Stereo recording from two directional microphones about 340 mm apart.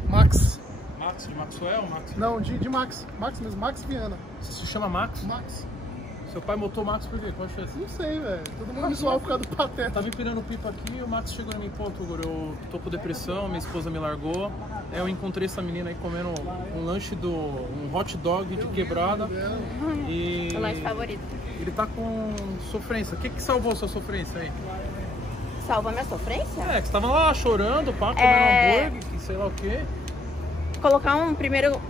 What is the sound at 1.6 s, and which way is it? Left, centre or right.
Speech, left.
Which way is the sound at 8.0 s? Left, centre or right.
Centre.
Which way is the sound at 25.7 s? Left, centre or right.
Centre.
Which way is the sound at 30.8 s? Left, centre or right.
Centre.